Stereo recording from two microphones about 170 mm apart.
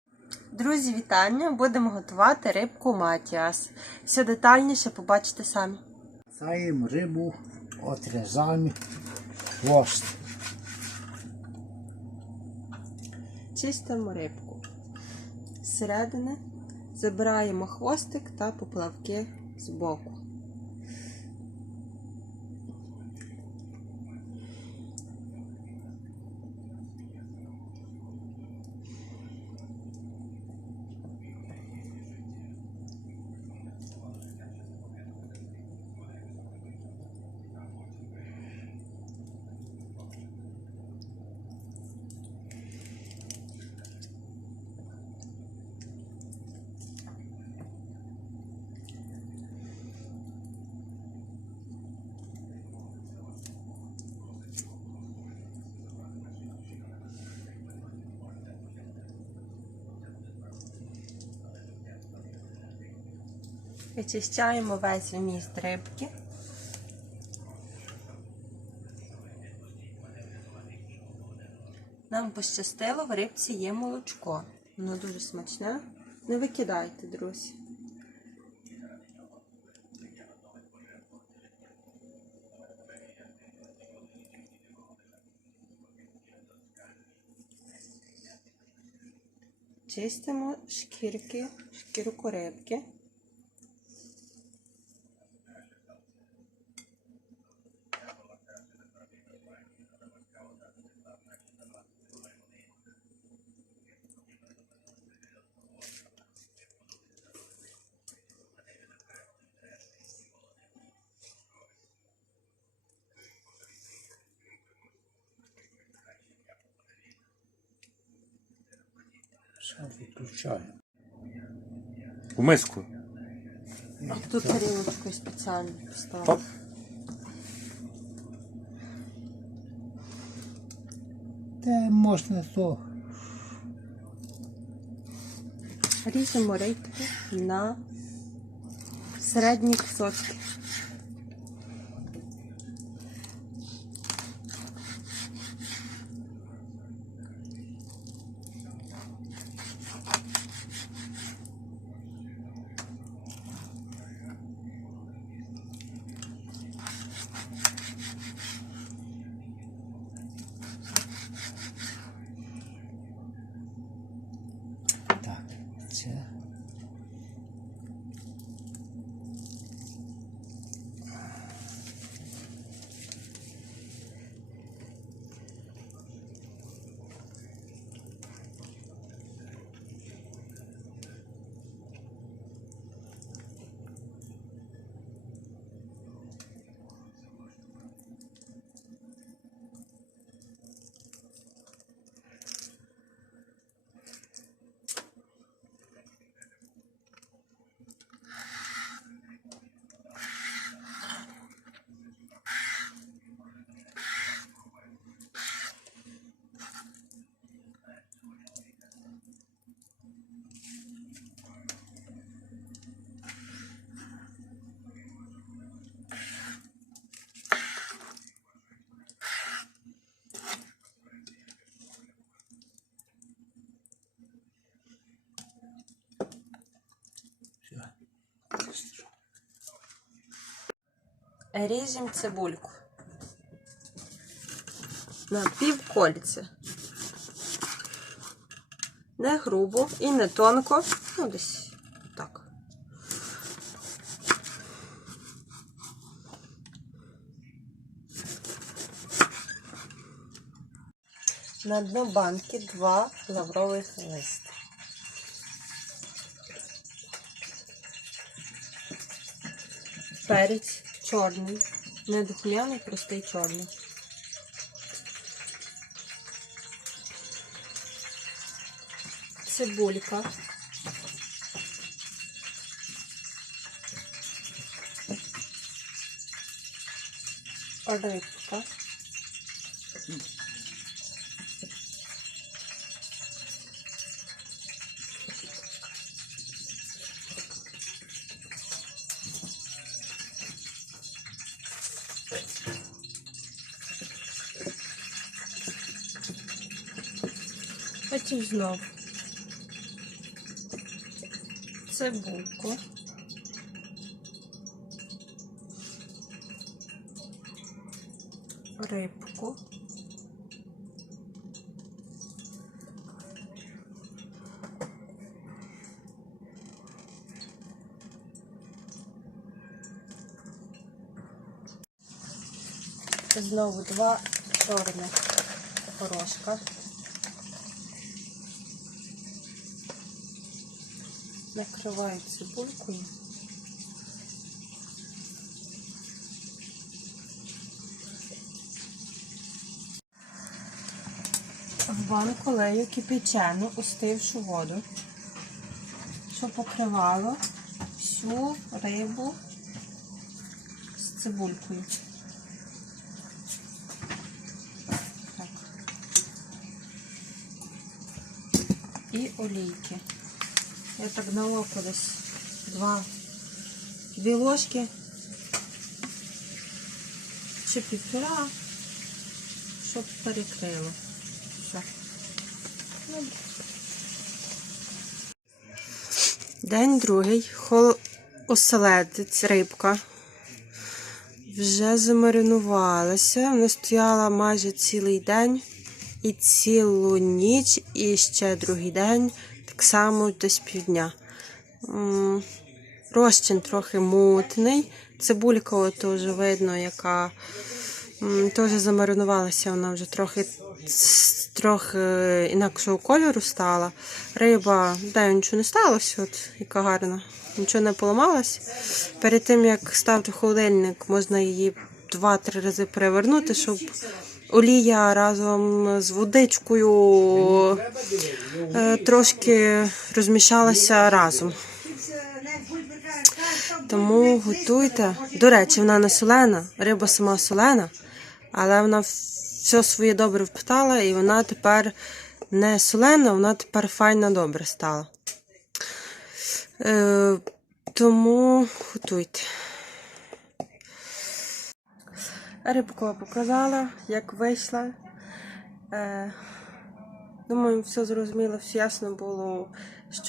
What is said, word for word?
Друзі, вітання! Будемо готувати рибку матіас. Все детальніше побачите самі. Саємо рибу, отрізаємо хвост. Чистимо рибку. Зсередини забираємо хвостик та поплавки з боку. Вичищаємо весь вміст рибки. Нам пощастило, в рибці є молочко. Воно дуже смачне. Не викидайте, друзі. Чистимо шкірки, шкірку рибки. Відключаємо. У миску. А тут тарілочку спеціально поставив. Та можна то. Ріжемо рибку на середні кусочки. Це Ріжемо цибульку на півкольця. Не грубо і не тонко, ну десь так. На дно банки два лаврових листя. Перець чорний, не духмяний, простий чорний. Цибулька. Рибка. Потім знов цибульку, рибку, знову два чорних горошка. Накриваю цибулькою. В банку лею кипячену, остившу воду, щоб покривало всю рибу з цибулькою. Так. І олійки. Я так на око десь два, дві ложки, чи півтора, щоб перекрило. Все. Ну. День другий. Хол... Оселедець, рибка. Вже замаринувалася. Вона стояла майже цілий день і цілу ніч, і ще другий день. Так само десь півдня. Розчин трохи мутний. Цибулька от вже видно, яка теж замаринувалася. Вона вже трохи, трохи інакшого кольору стала. Риба, де нічого не сталося, от яка гарна. Нічого не поламалось. Перед тим, як ставити в холодильник, можна її два-три рази перевернути, щоб олія разом з водичкою трошки розмішалася разом. Тому готуйте. До речі, вона не солена, риба сама солена, але вона все своє добре впитала і вона тепер не солена, вона тепер файна добре стала. Е, тому готуйте. Рибку показала, як вийшла. Е, думаю, все зрозуміло, все ясно було, що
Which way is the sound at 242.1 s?
Centre (ahead or behind).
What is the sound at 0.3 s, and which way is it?
A woman's voice, 5° right (ahead or behind).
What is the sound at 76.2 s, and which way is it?
Speech, 25° left (ahead or behind).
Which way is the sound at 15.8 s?
25° left (ahead or behind).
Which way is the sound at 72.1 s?
15° right (ahead or behind).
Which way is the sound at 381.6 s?
Centre (ahead or behind).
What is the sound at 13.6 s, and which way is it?
A woman's voice, 25° left (ahead or behind).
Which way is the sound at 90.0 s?
5° left (ahead or behind).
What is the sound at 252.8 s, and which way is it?
Speech, 30° right (ahead or behind).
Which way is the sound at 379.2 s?
Centre (ahead or behind).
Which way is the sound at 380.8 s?
Centre (ahead or behind).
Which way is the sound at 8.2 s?
40° right (ahead or behind).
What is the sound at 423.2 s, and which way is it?
Speech, centre (ahead or behind).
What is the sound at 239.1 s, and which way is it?
Speech, centre (ahead or behind).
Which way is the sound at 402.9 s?
Centre (ahead or behind).